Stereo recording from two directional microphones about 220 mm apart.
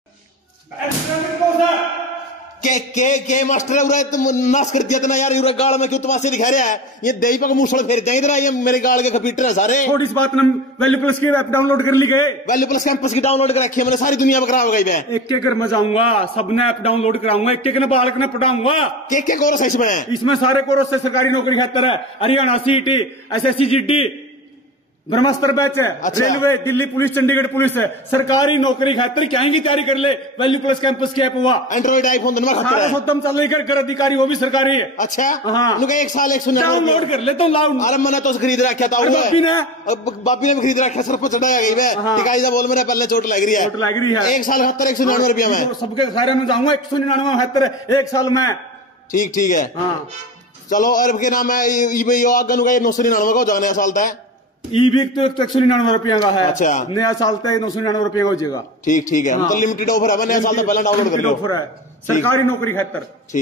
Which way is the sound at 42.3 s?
40° left (ahead or behind).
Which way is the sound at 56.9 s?
15° left (ahead or behind).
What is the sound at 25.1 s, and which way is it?
A man's voice, 15° left (ahead or behind).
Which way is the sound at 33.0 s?
15° left (ahead or behind).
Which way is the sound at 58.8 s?
35° left (ahead or behind).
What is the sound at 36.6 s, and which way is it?
A man's voice, 15° left (ahead or behind).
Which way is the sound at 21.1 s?
15° left (ahead or behind).